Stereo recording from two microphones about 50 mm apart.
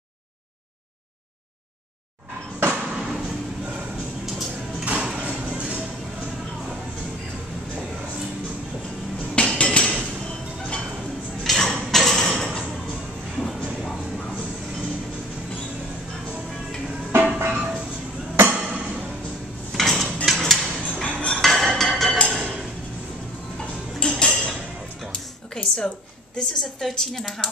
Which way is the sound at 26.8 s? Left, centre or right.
Centre.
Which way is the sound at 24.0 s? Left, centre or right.
Centre.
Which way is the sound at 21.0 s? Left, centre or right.
Left.